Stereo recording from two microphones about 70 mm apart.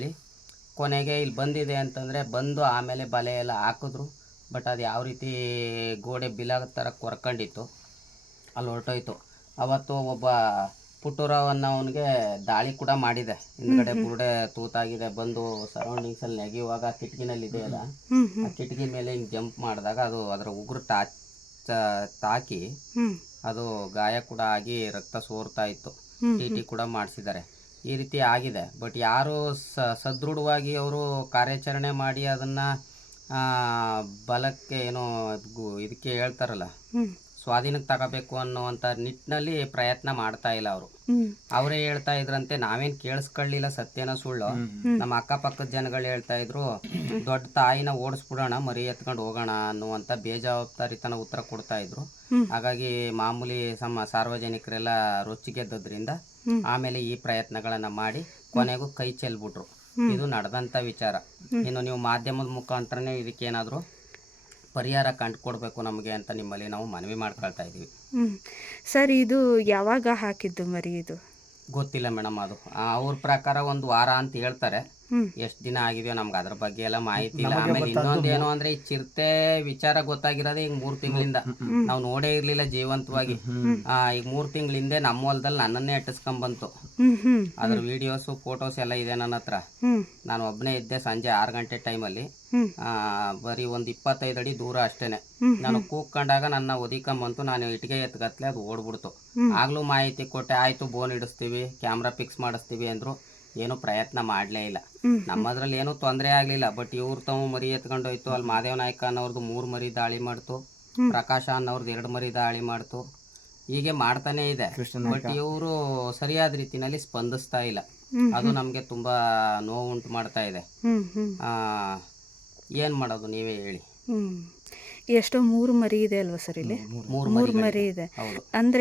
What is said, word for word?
ಕೊನೆಗೆ ಇಲ್ಲಿ ಬಂದಿದೆ ಅಂತಂದರೆ ಬಂದು ಆಮೇಲೆ ಬಲೆ ಎಲ್ಲ ಹಾಕಿದ್ರು. ಬಟ್ ಅದು ಯಾವ ರೀತಿ ಗೋಡೆ ಬಿಲಾಗ ಥರ ಕೊರ್ಕೊಂಡಿತ್ತು, ಅಲ್ಲಿ ಹೊರಟೋಯ್ತು. ಅವತ್ತು ಒಬ್ಬ ಪುಟ್ಟೂರವನ್ನ ಅವನಿಗೆ ದಾಳಿ ಕೂಡ ಮಾಡಿದೆ. ಹಿಂದ್ಗಡೆ ಬುರುಡೆ ತೂತಾಗಿದೆ, ಬಂದು ಸರೌಂಡಿಂಗ್ಸಲ್ಲಿ ನೆಗೆಯುವಾಗ ಕಿಟಕಿನಲ್ಲಿ ಇದೆಯಲ್ಲ, ಆ ಕಿಟಕಿ ಮೇಲೆ ಹಿಂಗೆ ಜಂಪ್ ಮಾಡಿದಾಗ ಅದು ಅದರ ಉಗುರು ಟಾ ತಾಕಿ ಅದು ಗಾಯ ಕೂಡ ಆಗಿ ರಕ್ತ ಸೋರ್ತಾ ಇತ್ತು. ಟಿ ಟಿ ಕೂಡ ಮಾಡಿಸಿದ್ದಾರೆ. ಈ ರೀತಿ ಆಗಿದೆ. ಬಟ್ ಯಾರು ಸದೃಢವಾಗಿ ಅವರು ಕಾರ್ಯಾಚರಣೆ ಮಾಡಿ ಅದನ್ನು ಬಲಕ್ಕೆ ಏನೋ ಇದಕ್ಕೆ ಹೇಳ್ತಾರಲ್ಲ, ಸ್ವಾಧೀನಕ್ಕೆ ತಗೋಬೇಕು ಅನ್ನುವಂಥ ನಿಟ್ಟಿನಲ್ಲಿ ಪ್ರಯತ್ನ ಮಾಡ್ತಾ ಇಲ್ಲ ಅವರು. ಅವರೇ ಹೇಳ್ತಾ ಇದ್ರಂತೆ, ನಾವೇನು ಕೇಳಿಸ್ಕೊಳ್ಳಿಲ್ಲ, ಸತ್ಯನ ಸುಳ್ಳು. ನಮ್ಮ ಅಕ್ಕಪಕ್ಕದ ಜನಗಳು ಹೇಳ್ತಾ ಇದ್ರು, ದೊಡ್ಡ ತಾಯಿನ ಓಡಿಸ್ಬಿಡೋಣ, ಮರಿ ಎತ್ಕೊಂಡು ಹೋಗೋಣ ಅನ್ನುವಂಥ ಬೇಜವಾಬ್ದಾರಿತನ ಉತ್ತರ ಕೊಡ್ತಾ ಇದ್ರು. ಹಾಗಾಗಿ ಮಾಮೂಲಿ ಸಮ ಸಾರ್ವಜನಿಕರೆಲ್ಲ ರೊಚ್ಚಿಗೆದ್ದದ್ರಿಂದ ಆಮೇಲೆ ಈ ಪ್ರಯತ್ನಗಳನ್ನ ಮಾಡಿ ಕೊನೆಗೂ ಕೈ ಚೆಲ್ಬಿಟ್ರು. ಇದು ನಡೆದಂಥ ವಿಚಾರ. ಇನ್ನು ನೀವು ಮಾಧ್ಯಮದ ಮುಖಾಂತರನೇ ಇದಕ್ಕೇನಾದರೂ ಪರಿಹಾರ ಕಂಡುಕೊಡ್ಬೇಕು ನಮಗೆ ಅಂತ ನಿಮ್ಮಲ್ಲಿ ನಾವು ಮನವಿ ಮಾಡ್ಕೊಳ್ತಾ ಇದ್ದೀವಿ. ಸರ್, ಇದು ಯಾವಾಗ ಹಾಕಿದ್ದು ಮರಿ? ಇದು ಗೊತ್ತಿಲ್ಲ ಮೇಡಮ್. ಅದು ಅವ್ರ ಪ್ರಕಾರ ಒಂದು ವಾರ ಅಂತ ಹೇಳ್ತಾರೆ. ಎಷ್ಟು ದಿನ ಆಗಿದೆಯೋ ನಮ್ಗೆ ಅದ್ರ ಬಗ್ಗೆ ಎಲ್ಲ ಮಾಹಿತಿ ಇಲ್ಲ. ಆಮೇಲೆ ಇನ್ನೊಂದೇನು ಅಂದ್ರೆ ಈ ಚಿರತೆ ವಿಚಾರ ಗೊತ್ತಾಗಿರೋದೇ ಈಗ ಮೂರ್ ತಿಂಗಳಿಂದ. ನಾವು ನೋಡೇ ಇರ್ಲಿಲ್ಲ ಜೀವಂತವಾಗಿ. ಆ ಈಗ ಮೂರ್ ತಿಂಗಳ ಹಿಂದೆ ನಮ್ಮ ಹೊಲದಲ್ಲಿ ನನ್ನನ್ನೇ ಅಟ್ಟಿಸ್ಕೊಂಡ್ ಬಂತು. ಅದ್ರ ವಿಡಿಯೋಸ್ ಫೋಟೋಸ್ ಎಲ್ಲ ಇದೆ ನನ್ನ ಹತ್ರ. ನಾನು ಒಬ್ಬನೇ ಇದ್ದೆ ಸಂಜೆ ಆರು ಗಂಟೆ ಟೈಮಲ್ಲಿ. ಆ ಬರೀ ಒಂದ್ ಇಪ್ಪತ್ತೈದು ಅಡಿ ದೂರ ಅಷ್ಟೇನೆ. ನಾನು ಕೂಗ್ಕೊಂಡಾಗ ನನ್ನ ಒದಿಕೊಂಬಂತು. ನಾನು ಇಟ್ಟಿಗೆ ಎತ್ಗತ್ಲೆ ಅದು ಓಡ್ಬಿಡ್ತು. ಆಗ್ಲೂ ಮಾಹಿತಿ ಕೊಟ್ಟೆ, ಆಯ್ತು ಬೋನ್ ಇಡಿಸ್ತೀವಿ, ಕ್ಯಾಮ್ರಾ ಫಿಕ್ಸ್ ಮಾಡಿಸ್ತೀವಿ ಅಂದ್ರು. ಏನು ಪ್ರಯತ್ನ ಮಾಡಲೇ ಇಲ್ಲ. ನಮ್ಮದ್ರಲ್ಲಿ ಏನೂ ತೊಂದರೆ ಆಗಲಿಲ್ಲ. ಬಟ್ ಇವ್ರು ತಾವು ಮರಿ ಎತ್ಕೊಂಡೋಯ್ತು. ಅಲ್ಲಿ ಮಾದೇವ ನಾಯ್ಕ ಅನ್ನೋರ್ದು ಮೂರು ಮರಿ ದಾಳಿ ಮಾಡ್ತು, ಪ್ರಕಾಶ ಅನ್ನೋರ್ದು ಎರಡು ಮರಿ ದಾಳಿ ಮಾಡ್ತು. ಹೀಗೆ ಮಾಡ್ತಾನೆ ಇದೆ. ಬಟ್ ಇವರು ಸರಿಯಾದ ರೀತಿನಲ್ಲಿ ಸ್ಪಂದಿಸ್ತಾ ಇಲ್ಲ. ಅದು ನಮ್ಗೆ ತುಂಬಾ ನೋವು ಉಂಟು ಮಾಡ್ತಾ ಇದೆ. ಆ ಏನ್ ಮಾಡೋದು ನೀವೇ ಹೇಳಿ. ಎಷ್ಟೋ ಮೂರು ಮರಿ ಇದೆ ಅಲ್ವಾ ಸರ್? ಇಲ್ಲಿ ಮೂರು ಮರಿ ಇದೆ ಅಂದ್ರೆ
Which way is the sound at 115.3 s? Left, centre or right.
Left.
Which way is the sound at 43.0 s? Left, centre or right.
Left.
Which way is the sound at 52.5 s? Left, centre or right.
Left.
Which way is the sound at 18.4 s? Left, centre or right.
Left.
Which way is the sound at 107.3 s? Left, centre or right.
Left.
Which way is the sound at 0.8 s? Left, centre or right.
Left.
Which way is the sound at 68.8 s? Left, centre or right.
Left.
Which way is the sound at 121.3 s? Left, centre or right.
Left.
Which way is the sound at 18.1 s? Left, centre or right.
Centre.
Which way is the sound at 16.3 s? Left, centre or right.
Left.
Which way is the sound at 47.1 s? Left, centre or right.
Left.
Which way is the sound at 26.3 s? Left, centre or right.
Left.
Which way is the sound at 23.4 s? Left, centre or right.
Left.